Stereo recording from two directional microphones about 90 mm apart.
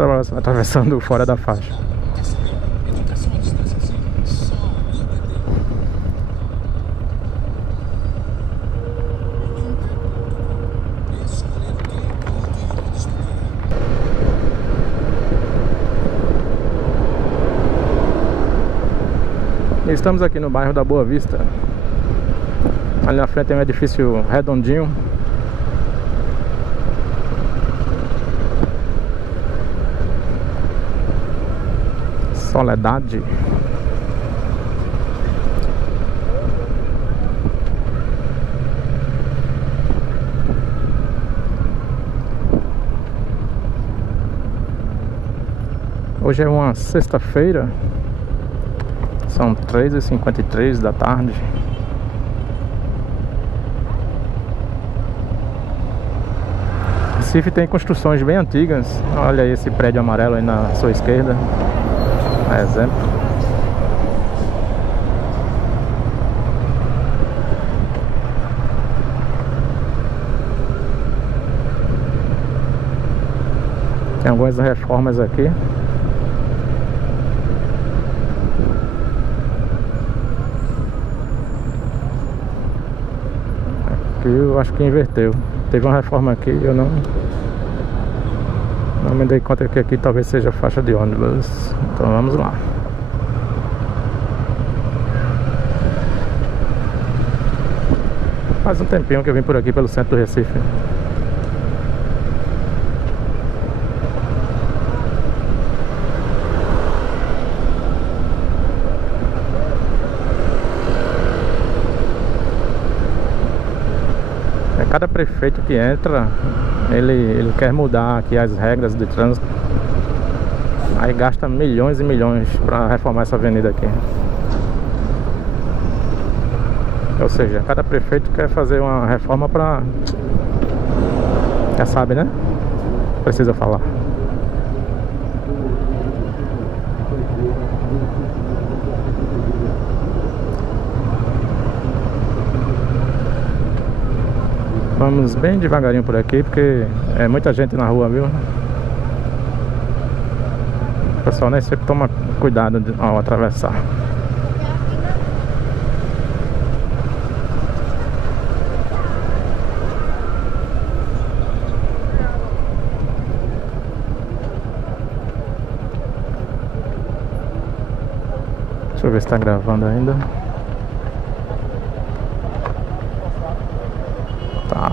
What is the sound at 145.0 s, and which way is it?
Speech, 20° left (ahead or behind).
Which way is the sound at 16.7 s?
10° left (ahead or behind).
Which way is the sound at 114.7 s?
20° left (ahead or behind).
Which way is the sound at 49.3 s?
15° left (ahead or behind).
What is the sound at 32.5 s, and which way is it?
Speech, 20° left (ahead or behind).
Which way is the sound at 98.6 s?
20° left (ahead or behind).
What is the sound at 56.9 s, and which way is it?
Speech, 10° left (ahead or behind).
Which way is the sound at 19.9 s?
20° left (ahead or behind).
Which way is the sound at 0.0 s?
20° left (ahead or behind).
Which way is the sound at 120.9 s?
20° left (ahead or behind).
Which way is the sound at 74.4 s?
20° left (ahead or behind).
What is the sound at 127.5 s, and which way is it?
Speech, 20° left (ahead or behind).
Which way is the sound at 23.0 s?
20° left (ahead or behind).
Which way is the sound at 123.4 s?
25° left (ahead or behind).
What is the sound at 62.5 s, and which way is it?
Speech, 20° left (ahead or behind).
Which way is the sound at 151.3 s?
15° left (ahead or behind).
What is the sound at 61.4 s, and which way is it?
Vehicle, 35° right (ahead or behind).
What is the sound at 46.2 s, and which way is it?
Speech, 20° left (ahead or behind).